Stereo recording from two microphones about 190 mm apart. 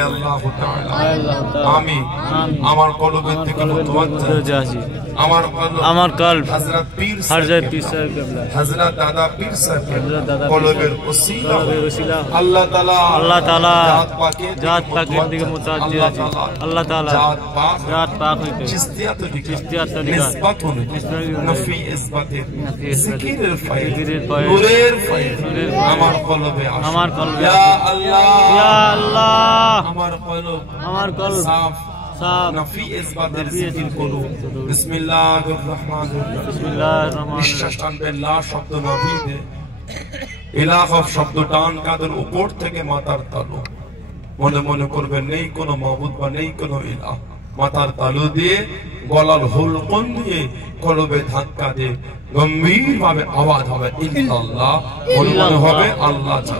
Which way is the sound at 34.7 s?
35° right (ahead or behind).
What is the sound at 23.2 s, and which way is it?
Music, 35° right (ahead or behind).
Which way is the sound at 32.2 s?
25° left (ahead or behind).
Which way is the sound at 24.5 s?
35° right (ahead or behind).